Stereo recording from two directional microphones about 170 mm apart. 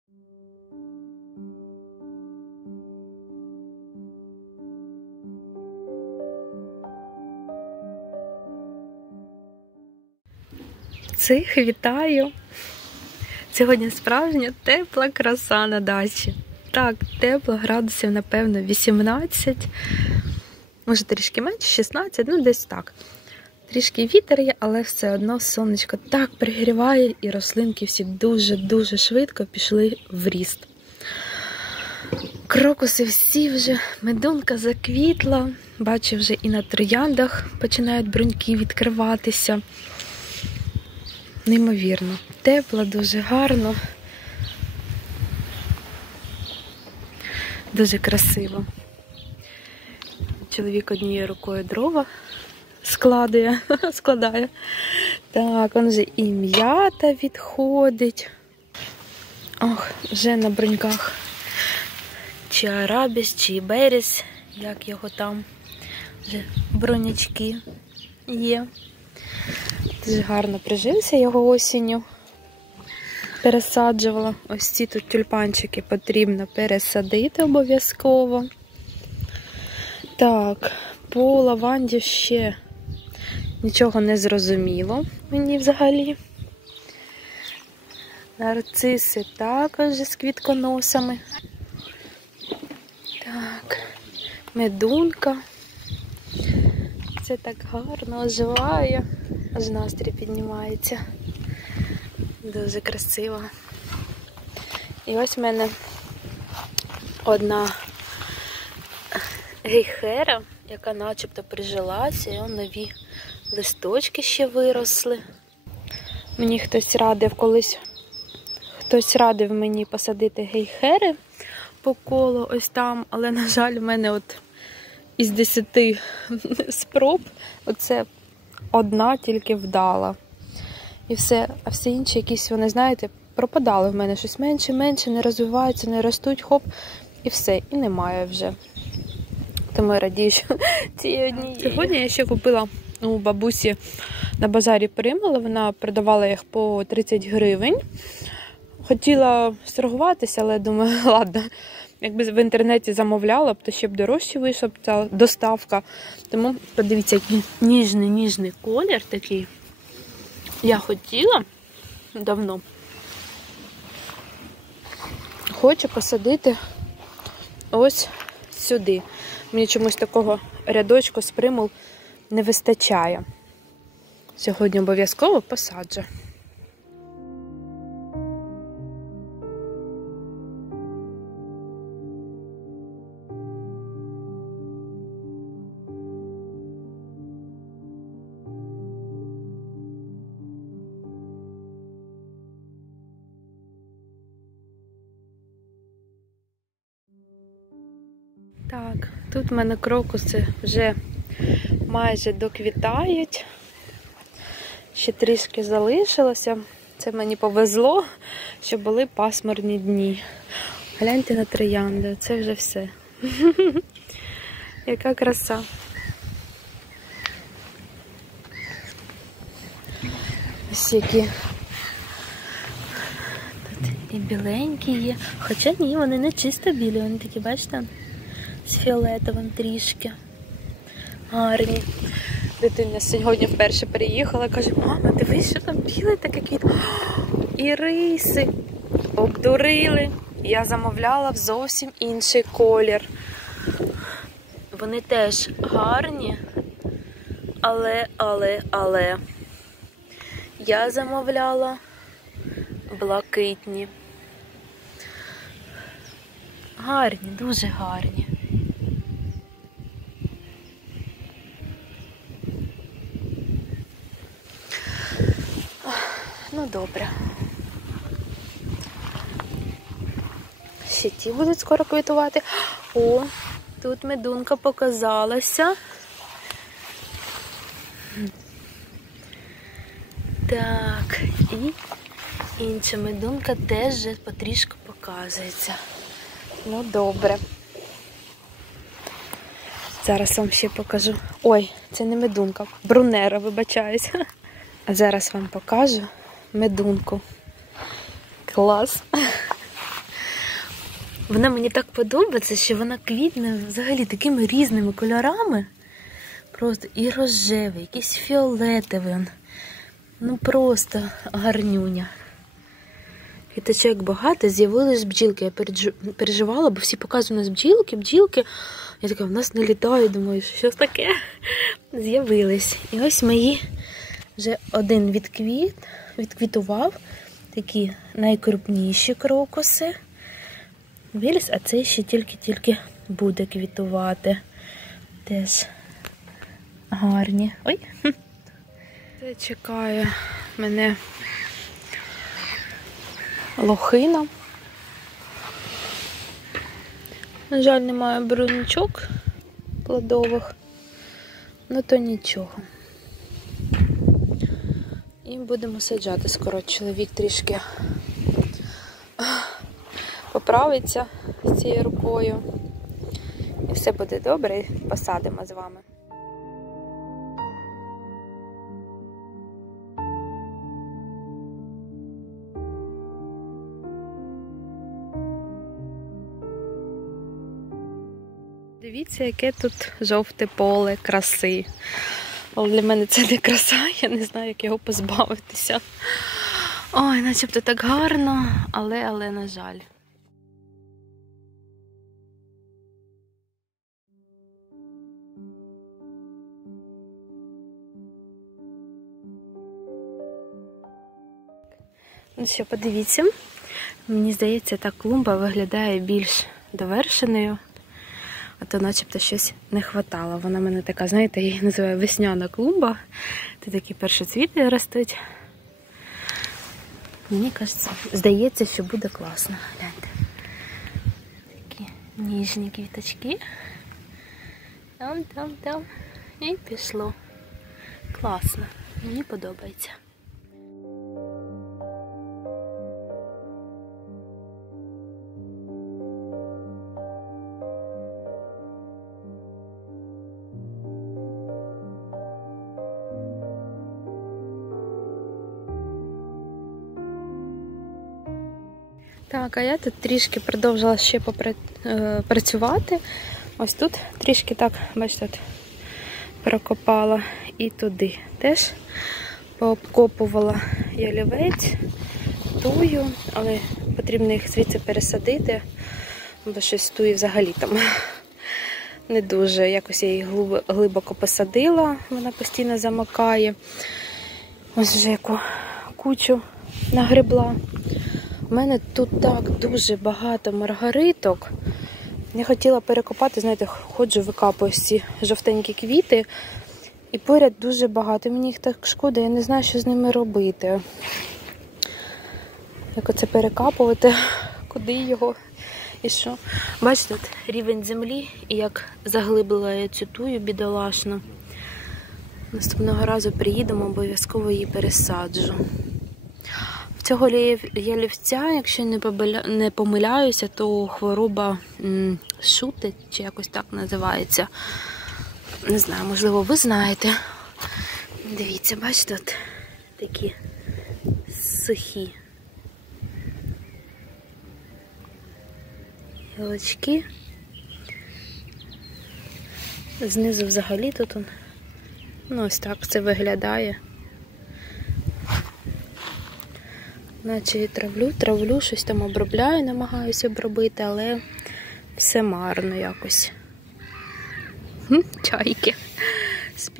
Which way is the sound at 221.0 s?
20° left (ahead or behind).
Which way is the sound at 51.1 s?
10° left (ahead or behind).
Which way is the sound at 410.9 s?
5° left (ahead or behind).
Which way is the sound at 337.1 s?
15° left (ahead or behind).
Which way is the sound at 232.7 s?
15° left (ahead or behind).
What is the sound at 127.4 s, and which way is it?
A woman's voice, 20° left (ahead or behind).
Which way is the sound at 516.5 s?
25° left (ahead or behind).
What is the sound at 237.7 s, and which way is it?
Speech, 15° left (ahead or behind).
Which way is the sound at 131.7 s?
25° left (ahead or behind).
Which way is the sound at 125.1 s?
35° left (ahead or behind).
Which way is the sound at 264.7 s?
15° left (ahead or behind).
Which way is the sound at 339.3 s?
15° left (ahead or behind).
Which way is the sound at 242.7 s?
10° left (ahead or behind).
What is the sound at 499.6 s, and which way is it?
Speech, 5° left (ahead or behind).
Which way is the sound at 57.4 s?
Centre (ahead or behind).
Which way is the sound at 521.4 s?
10° left (ahead or behind).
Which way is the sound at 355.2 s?
25° left (ahead or behind).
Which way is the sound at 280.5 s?
5° left (ahead or behind).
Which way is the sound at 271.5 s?
15° left (ahead or behind).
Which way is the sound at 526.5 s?
15° left (ahead or behind).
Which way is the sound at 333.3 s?
10° left (ahead or behind).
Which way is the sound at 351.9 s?
20° left (ahead or behind).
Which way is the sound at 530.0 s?
10° left (ahead or behind).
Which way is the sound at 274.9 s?
10° left (ahead or behind).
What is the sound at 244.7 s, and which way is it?
Speech, 5° left (ahead or behind).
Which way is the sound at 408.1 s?
10° left (ahead or behind).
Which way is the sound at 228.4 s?
10° left (ahead or behind).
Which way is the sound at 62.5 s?
5° left (ahead or behind).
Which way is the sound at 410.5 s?
10° right (ahead or behind).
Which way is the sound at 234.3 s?
10° left (ahead or behind).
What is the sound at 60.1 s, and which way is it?
Speech, 25° left (ahead or behind).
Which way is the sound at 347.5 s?
20° left (ahead or behind).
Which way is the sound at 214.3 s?
10° left (ahead or behind).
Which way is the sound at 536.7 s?
15° left (ahead or behind).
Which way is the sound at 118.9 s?
10° left (ahead or behind).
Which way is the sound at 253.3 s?
10° left (ahead or behind).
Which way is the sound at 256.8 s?
10° left (ahead or behind).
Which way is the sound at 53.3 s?
35° left (ahead or behind).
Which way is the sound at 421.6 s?
5° left (ahead or behind).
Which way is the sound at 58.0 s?
20° left (ahead or behind).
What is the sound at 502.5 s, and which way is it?
Speech, 20° left (ahead or behind).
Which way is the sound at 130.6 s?
25° left (ahead or behind).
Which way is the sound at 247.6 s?
10° left (ahead or behind).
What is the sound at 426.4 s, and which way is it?
Speech, 5° left (ahead or behind).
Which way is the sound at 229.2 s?
10° left (ahead or behind).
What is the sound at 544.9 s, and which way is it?
Speech, 20° left (ahead or behind).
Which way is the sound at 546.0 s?
15° left (ahead or behind).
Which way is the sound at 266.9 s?
10° left (ahead or behind).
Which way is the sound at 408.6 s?
15° left (ahead or behind).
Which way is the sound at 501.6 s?
15° left (ahead or behind).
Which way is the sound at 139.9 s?
10° left (ahead or behind).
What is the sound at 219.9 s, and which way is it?
Rowboat, 30° left (ahead or behind).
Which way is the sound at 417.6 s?
10° left (ahead or behind).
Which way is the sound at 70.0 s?
15° left (ahead or behind).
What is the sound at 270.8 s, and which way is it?
Music, 15° left (ahead or behind).